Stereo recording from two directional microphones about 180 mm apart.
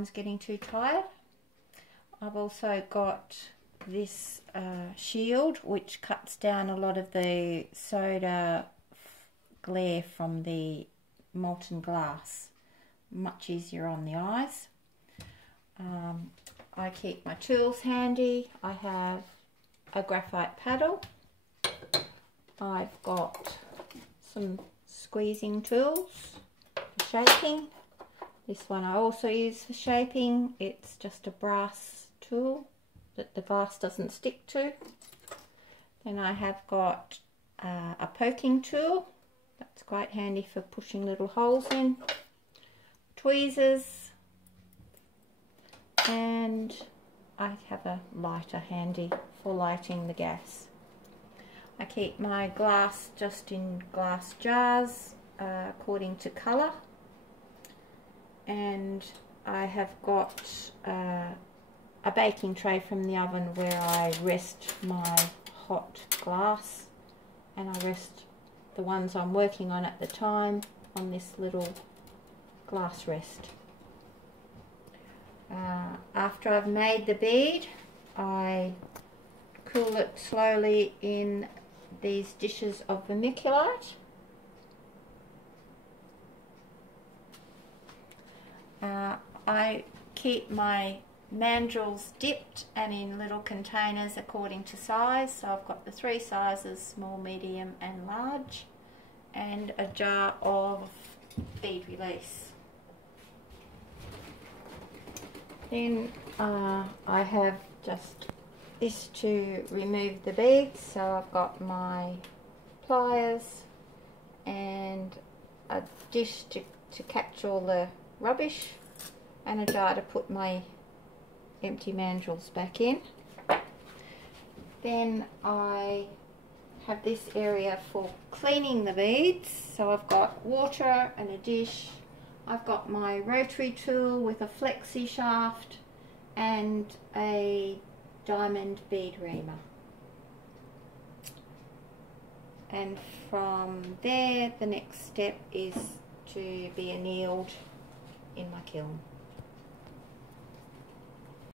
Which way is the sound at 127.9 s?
30° right (ahead or behind).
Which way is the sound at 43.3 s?
40° left (ahead or behind).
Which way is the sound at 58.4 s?
55° left (ahead or behind).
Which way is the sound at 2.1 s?
45° left (ahead or behind).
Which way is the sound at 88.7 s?
45° left (ahead or behind).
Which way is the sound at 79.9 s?
50° left (ahead or behind).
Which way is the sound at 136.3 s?
35° right (ahead or behind).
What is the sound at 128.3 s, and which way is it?
A woman's voice, 40° right (ahead or behind).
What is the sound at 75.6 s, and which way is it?
Speech, 50° left (ahead or behind).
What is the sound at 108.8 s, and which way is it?
Speech, 35° left (ahead or behind).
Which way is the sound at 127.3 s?
15° right (ahead or behind).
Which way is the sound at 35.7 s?
35° left (ahead or behind).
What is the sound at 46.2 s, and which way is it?
Speech, 35° left (ahead or behind).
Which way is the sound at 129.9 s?
50° right (ahead or behind).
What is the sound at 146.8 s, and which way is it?
A woman's voice, 45° right (ahead or behind).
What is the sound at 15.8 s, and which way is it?
Speech, 45° left (ahead or behind).